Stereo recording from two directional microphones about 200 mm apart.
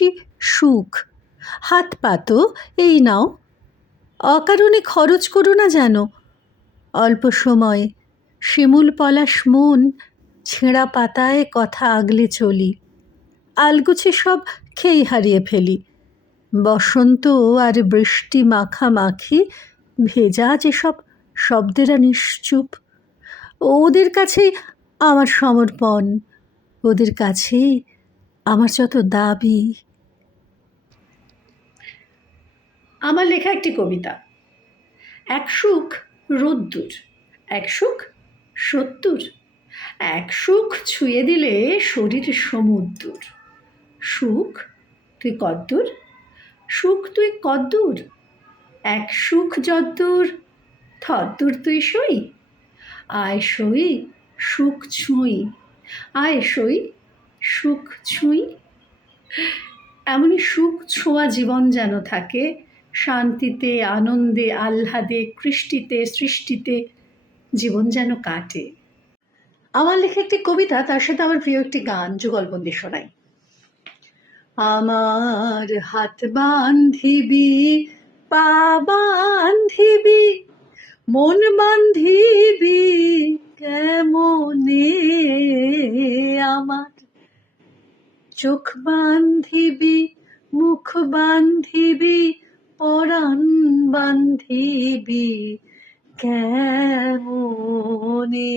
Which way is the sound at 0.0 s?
20° left (ahead or behind).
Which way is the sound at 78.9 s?
15° left (ahead or behind).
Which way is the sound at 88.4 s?
10° left (ahead or behind).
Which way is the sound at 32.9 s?
20° left (ahead or behind).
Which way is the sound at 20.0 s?
15° left (ahead or behind).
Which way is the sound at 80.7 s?
10° left (ahead or behind).